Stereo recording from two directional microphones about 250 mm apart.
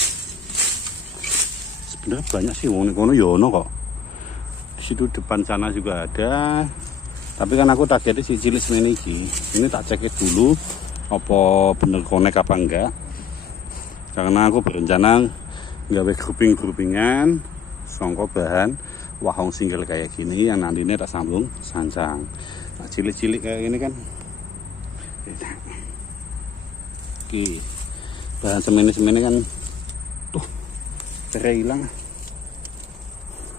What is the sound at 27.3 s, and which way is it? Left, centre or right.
Speech, left.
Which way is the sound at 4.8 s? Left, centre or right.
Centre.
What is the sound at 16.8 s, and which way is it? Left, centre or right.
Speech, centre.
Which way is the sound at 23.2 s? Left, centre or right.
Centre.